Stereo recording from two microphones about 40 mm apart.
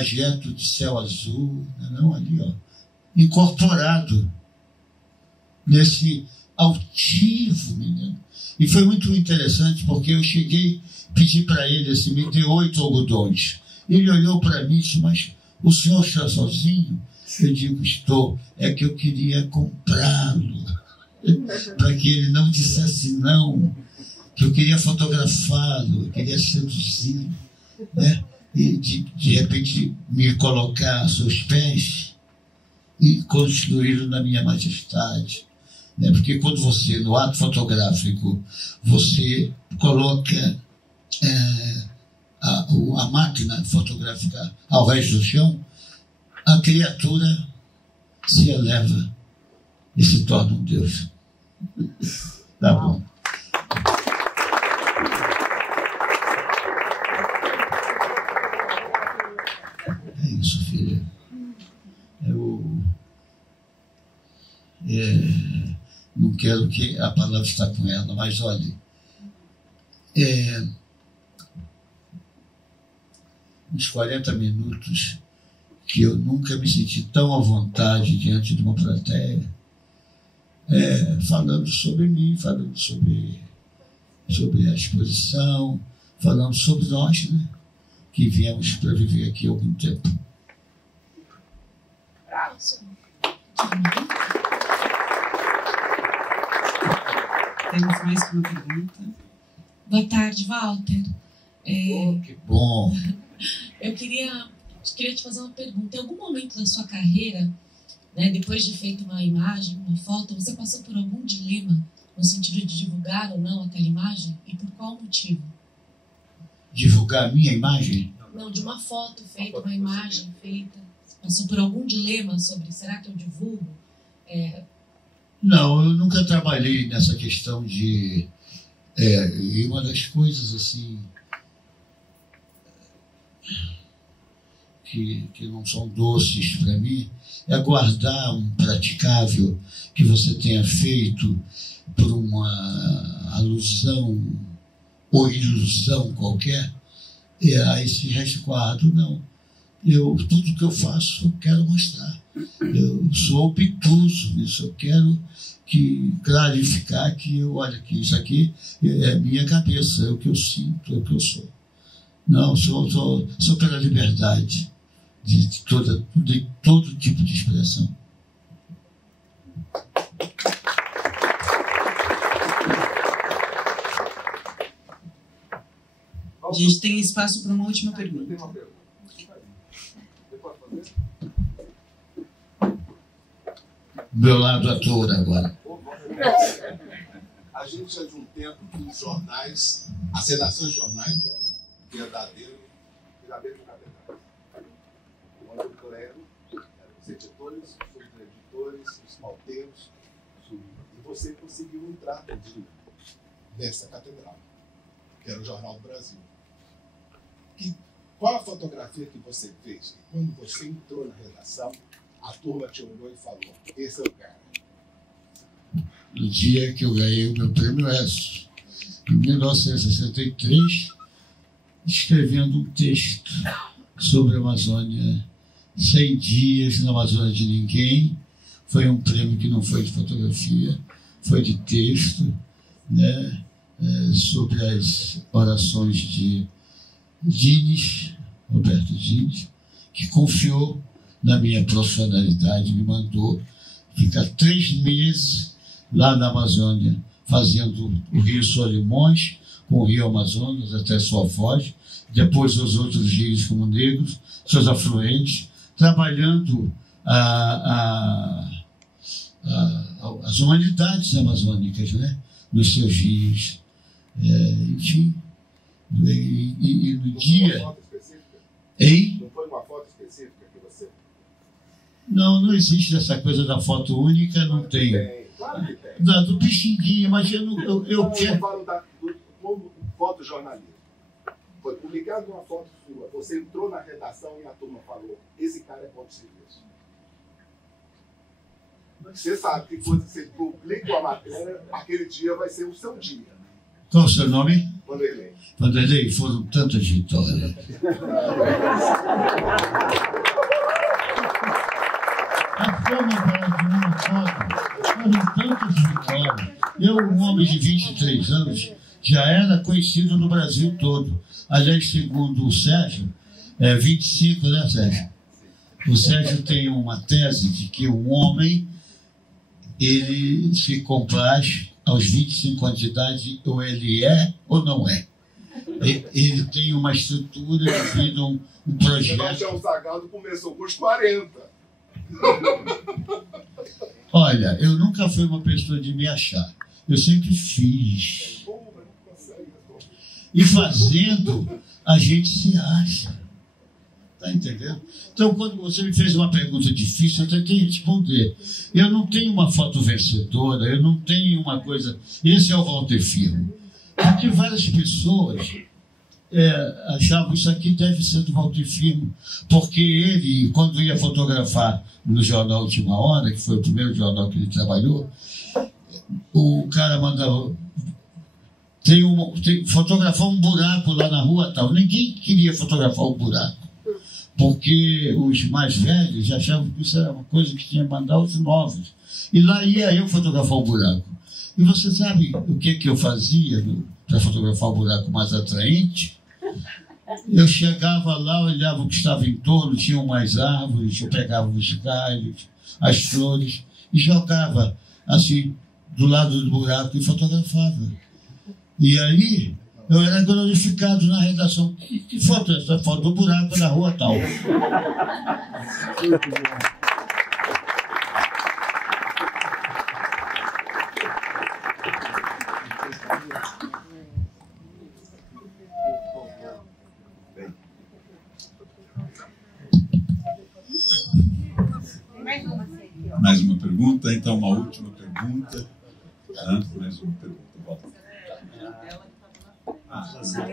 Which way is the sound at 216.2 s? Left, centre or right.
Right.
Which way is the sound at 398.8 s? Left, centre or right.
Right.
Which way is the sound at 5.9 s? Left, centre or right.
Left.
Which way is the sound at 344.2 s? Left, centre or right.
Right.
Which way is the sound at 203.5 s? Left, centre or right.
Right.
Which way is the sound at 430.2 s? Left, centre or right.
Left.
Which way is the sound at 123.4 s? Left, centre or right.
Centre.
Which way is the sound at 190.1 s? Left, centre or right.
Left.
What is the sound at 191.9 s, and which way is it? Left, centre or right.
Speech, left.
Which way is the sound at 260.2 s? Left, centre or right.
Right.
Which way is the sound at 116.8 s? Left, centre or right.
Left.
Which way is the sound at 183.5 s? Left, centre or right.
Right.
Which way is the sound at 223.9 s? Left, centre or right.
Right.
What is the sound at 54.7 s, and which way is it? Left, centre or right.
Applause, left.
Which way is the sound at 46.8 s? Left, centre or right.
Left.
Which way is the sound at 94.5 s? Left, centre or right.
Left.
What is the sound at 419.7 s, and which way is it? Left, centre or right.
Clicking, centre.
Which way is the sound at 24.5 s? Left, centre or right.
Left.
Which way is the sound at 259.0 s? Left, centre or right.
Right.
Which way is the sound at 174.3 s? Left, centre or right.
Left.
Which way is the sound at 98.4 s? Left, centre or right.
Left.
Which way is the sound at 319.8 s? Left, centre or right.
Right.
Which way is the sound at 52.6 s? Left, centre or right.
Left.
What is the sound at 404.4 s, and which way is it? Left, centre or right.
Speech, centre.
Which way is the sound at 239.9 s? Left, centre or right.
Right.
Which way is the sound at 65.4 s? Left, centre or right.
Left.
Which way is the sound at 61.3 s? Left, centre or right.
Left.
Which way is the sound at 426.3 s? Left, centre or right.
Left.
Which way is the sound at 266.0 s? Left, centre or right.
Right.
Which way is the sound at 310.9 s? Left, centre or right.
Right.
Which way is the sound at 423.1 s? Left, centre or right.
Left.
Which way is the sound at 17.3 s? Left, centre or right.
Centre.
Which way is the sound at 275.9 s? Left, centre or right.
Right.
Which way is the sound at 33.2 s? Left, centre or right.
Left.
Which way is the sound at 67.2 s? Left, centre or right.
Left.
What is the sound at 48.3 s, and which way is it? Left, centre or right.
Speech, left.